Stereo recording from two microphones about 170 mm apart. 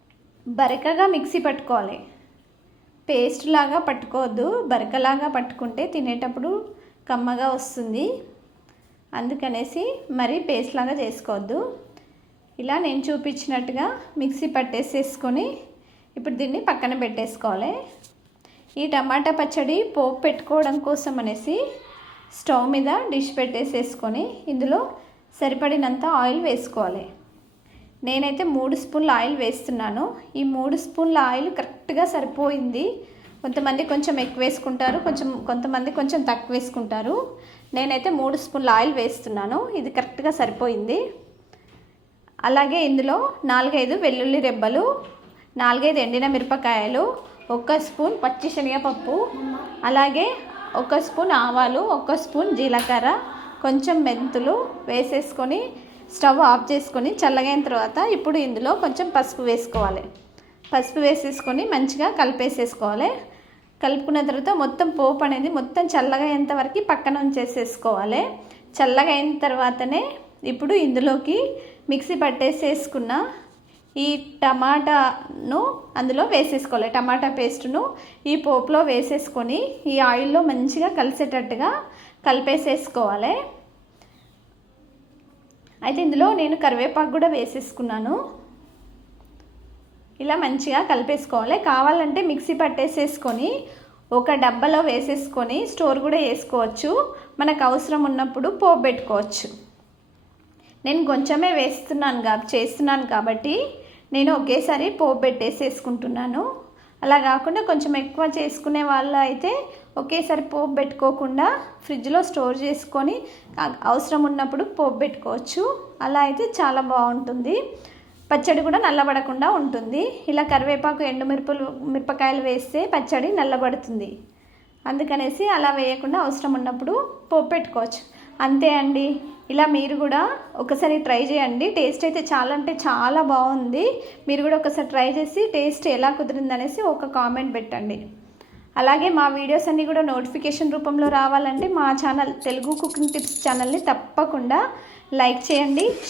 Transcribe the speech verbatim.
బరకగా మిక్సీ పట్టుకోవాలి. పేస్ట్ లాగా పట్టుకోవద్దు, బరకలాగా పట్టుకుంటే తినేటప్పుడు కమ్మగా వస్తుంది. అందుకనేసి మరి పేస్ట్ లాగా చేసుకోవద్దు. ఇలా నేను చూపించినట్టుగా మిక్సీ పట్టేసేసుకొని ఇప్పుడు దీన్ని పక్కన పెట్టేసుకోవాలి. ఈ టమాటా పచ్చడి పోపు పెట్టుకోవడం కోసం అనేసి స్టవ్ మీద డిష్ పెట్టేసేసుకొని ఇందులో సరిపడినంత ఆయిల్ వేసుకోవాలి. నేనైతే మూడు స్పూన్ల ఆయిల్ వేస్తున్నాను. ఈ మూడు స్పూన్ల ఆయిల్ కరెక్ట్గా సరిపోయింది. కొంతమంది కొంచెం ఎక్కువ వేసుకుంటారు, కొంచెం కొంతమంది కొంచెం తక్కువ వేసుకుంటారు. నేనైతే మూడు స్పూన్ల ఆయిల్ వేస్తున్నాను. ఇది కరెక్ట్గా సరిపోయింది. అలాగే ఇందులో నాలుగైదు వెల్లుల్లి రెబ్బలు, నాలుగైదు ఎండిన మిరపకాయలు, ఒక స్పూన్ పచ్చి శనగపప్పు, అలాగే ఒక స్పూన్ ఆవాలు, ఒక స్పూన్ జీలకర్ర, కొంచెం మెంతులు వేసేసుకొని స్టవ్ ఆఫ్ చేసుకొని చల్లగైన తర్వాత ఇప్పుడు ఇందులో కొంచెం పసుపు వేసుకోవాలి. పసుపు వేసేసుకొని మంచిగా కలిపేసేసుకోవాలి. కలుపుకున్న తర్వాత మొత్తం పోపు అనేది మొత్తం చల్లగా అయ్యేంత వరకు పక్కన ఉంచేసేసుకోవాలి. చల్లగా అయిన తర్వాతనే ఇప్పుడు ఇందులోకి మిక్సీ పట్టేసేసుకున్న ఈ టమాటాను అందులో వేసేసుకోవాలి. టమాటా పేస్టును ఈ పోపులో వేసేసుకొని ఈ ఆయిల్లో మంచిగా కలిసేటట్టుగా కలిపేసేసుకోవాలి. అయితే ఇందులో నేను కరివేపాకు కూడా వేసేసుకున్నాను. ఇలా మంచిగా కలిపేసుకోవాలి. కావాలంటే మిక్సీ పట్టేసేసుకొని ఒక డబ్బాలో వేసేసుకొని స్టోర్ కూడా వేసుకోవచ్చు. మనకు అవసరం ఉన్నప్పుడు పోపు పెట్టుకోవచ్చు. నేను కొంచెమే వేస్తున్నాను కా చేస్తున్నాను కాబట్టి నేను ఒకేసారి పోపు పెట్టేసేసుకుంటున్నాను. అలా కాకుండా కొంచెం ఎక్కువ చేసుకునే వాళ్ళు అయితే ఒకేసారి పోపు పెట్టుకోకుండా ఫ్రిడ్జ్లో స్టోర్ చేసుకొని అవసరం ఉన్నప్పుడు పోపు పెట్టుకోవచ్చు. అలా అయితే చాలా బాగుంటుంది. పచ్చడి కూడా నల్లబడకుండా ఉంటుంది. ఇలా కరివేపాకు ఎండు మిరపలు మిరపకాయలు వేస్తే పచ్చడి నల్లబడుతుంది. అందుకనేసి అలా వేయకుండా అవసరం ఉన్నప్పుడు పోపు పెట్టుకోవచ్చు. అంతే అండి. ఇలా మీరు కూడా ఒకసారి ట్రై చేయండి. టేస్ట్ అయితే చాలా అంటే చాలా బాగుంది. మీరు కూడా ఒకసారి ట్రై చేసి టేస్ట్ ఎలా కుదిరింది అనేసి ఒక కామెంట్ పెట్టండి. అలాగే మా వీడియోస్ అన్నీ కూడా నోటిఫికేషన్ రూపంలో రావాలంటే మా ఛానల్ తెలుగు కుకింగ్ టిప్స్ ఛానల్ని తప్పకుండా లైక్ చేయండి,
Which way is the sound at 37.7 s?
15° left (ahead or behind).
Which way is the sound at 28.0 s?
Centre (ahead or behind).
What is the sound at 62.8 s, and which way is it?
A woman's voice, centre (ahead or behind).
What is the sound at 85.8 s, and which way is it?
A woman's voice, 10° right (ahead or behind).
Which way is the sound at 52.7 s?
10° left (ahead or behind).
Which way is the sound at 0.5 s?
Centre (ahead or behind).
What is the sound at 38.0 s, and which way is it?
A woman's voice, centre (ahead or behind).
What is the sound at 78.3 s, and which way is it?
A woman's voice, 10° right (ahead or behind).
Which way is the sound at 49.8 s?
10° right (ahead or behind).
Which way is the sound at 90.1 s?
5° right (ahead or behind).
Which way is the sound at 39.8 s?
15° left (ahead or behind).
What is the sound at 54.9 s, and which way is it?
A woman's voice, 15° left (ahead or behind).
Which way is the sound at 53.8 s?
Centre (ahead or behind).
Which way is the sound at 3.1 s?
Centre (ahead or behind).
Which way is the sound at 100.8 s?
5° right (ahead or behind).